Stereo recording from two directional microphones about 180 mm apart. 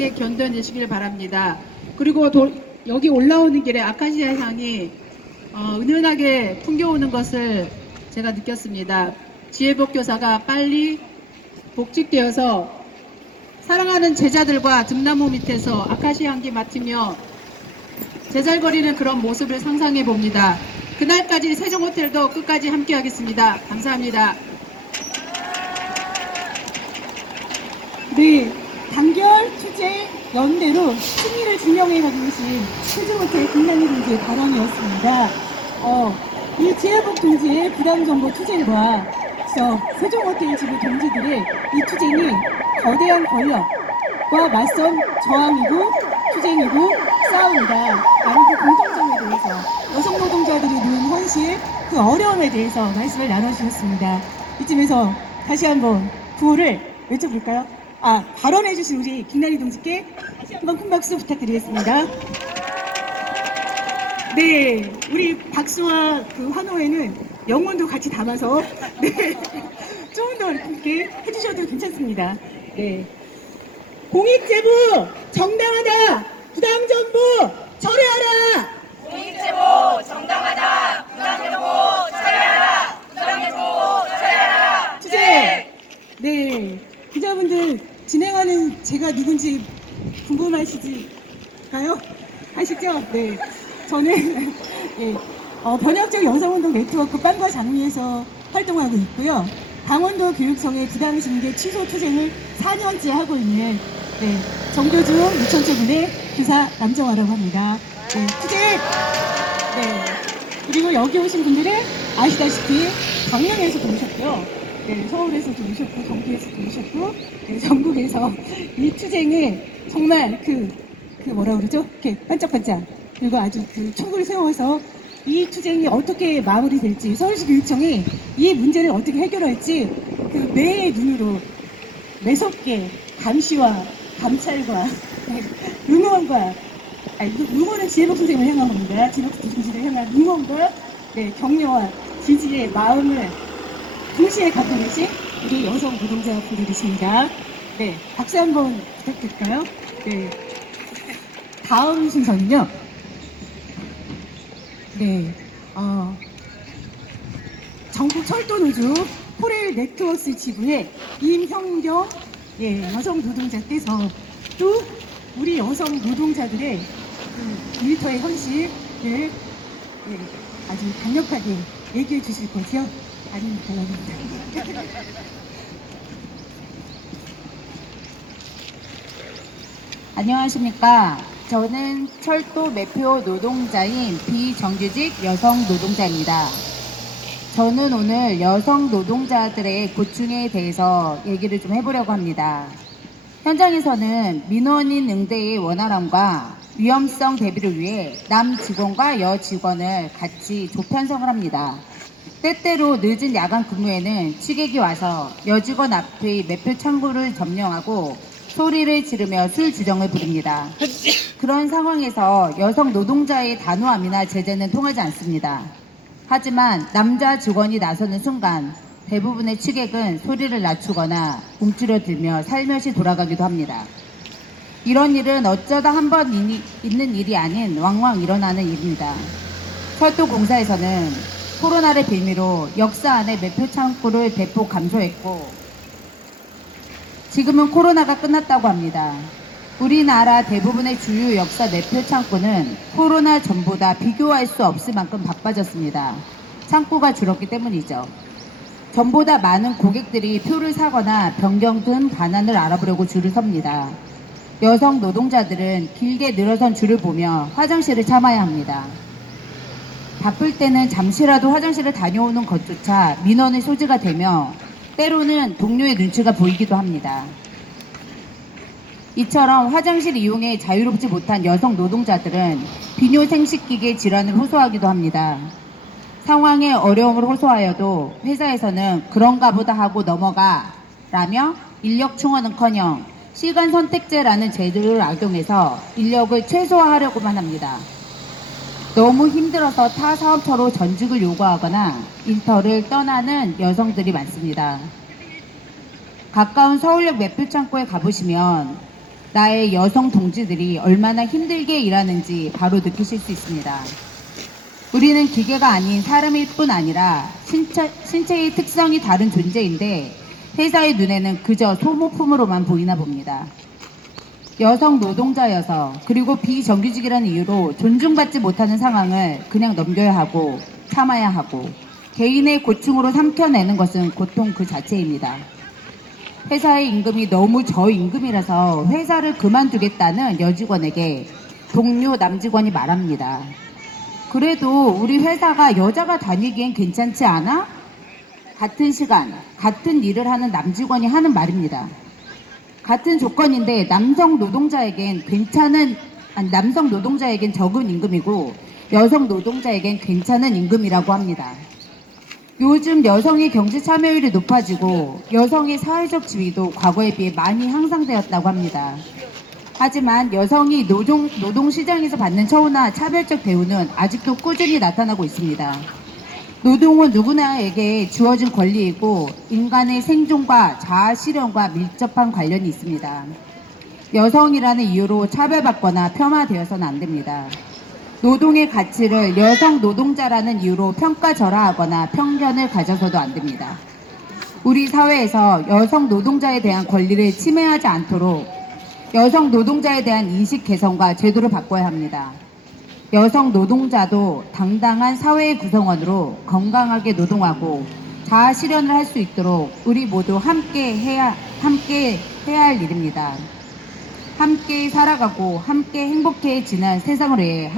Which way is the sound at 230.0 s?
45° left (ahead or behind).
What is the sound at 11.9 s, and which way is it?
Speech, 55° left (ahead or behind).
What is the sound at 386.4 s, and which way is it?
Child singing, 55° left (ahead or behind).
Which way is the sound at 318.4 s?
30° left (ahead or behind).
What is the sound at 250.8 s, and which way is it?
Speech, 35° left (ahead or behind).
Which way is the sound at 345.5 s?
35° left (ahead or behind).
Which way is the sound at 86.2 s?
55° left (ahead or behind).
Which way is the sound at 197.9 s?
35° left (ahead or behind).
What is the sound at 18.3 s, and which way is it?
Speech, 55° left (ahead or behind).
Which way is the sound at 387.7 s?
35° left (ahead or behind).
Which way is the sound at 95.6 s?
25° left (ahead or behind).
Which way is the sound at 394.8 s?
55° left (ahead or behind).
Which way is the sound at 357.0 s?
50° left (ahead or behind).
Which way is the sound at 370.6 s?
50° left (ahead or behind).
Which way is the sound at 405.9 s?
55° left (ahead or behind).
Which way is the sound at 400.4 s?
50° left (ahead or behind).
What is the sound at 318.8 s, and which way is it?
Speech, 50° left (ahead or behind).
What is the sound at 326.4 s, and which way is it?
A woman's voice, 50° left (ahead or behind).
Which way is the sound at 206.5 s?
40° left (ahead or behind).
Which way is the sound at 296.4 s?
55° left (ahead or behind).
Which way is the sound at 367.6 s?
55° left (ahead or behind).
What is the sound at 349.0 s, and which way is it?
A woman's voice, 30° left (ahead or behind).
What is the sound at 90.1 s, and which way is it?
Speech, 50° left (ahead or behind).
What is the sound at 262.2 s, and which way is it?
Speech, 30° left (ahead or behind).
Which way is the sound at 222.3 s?
35° left (ahead or behind).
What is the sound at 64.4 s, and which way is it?
A woman's voice, 50° left (ahead or behind).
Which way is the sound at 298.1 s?
50° left (ahead or behind).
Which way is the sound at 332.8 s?
40° left (ahead or behind).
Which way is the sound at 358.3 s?
45° left (ahead or behind).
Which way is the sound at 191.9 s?
35° left (ahead or behind).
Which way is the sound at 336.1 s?
55° left (ahead or behind).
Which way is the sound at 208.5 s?
45° left (ahead or behind).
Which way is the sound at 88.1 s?
55° left (ahead or behind).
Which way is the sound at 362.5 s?
45° left (ahead or behind).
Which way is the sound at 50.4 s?
45° left (ahead or behind).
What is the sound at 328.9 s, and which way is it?
Speech, 55° left (ahead or behind).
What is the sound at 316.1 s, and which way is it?
Speech, 50° left (ahead or behind).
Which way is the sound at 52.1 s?
45° left (ahead or behind).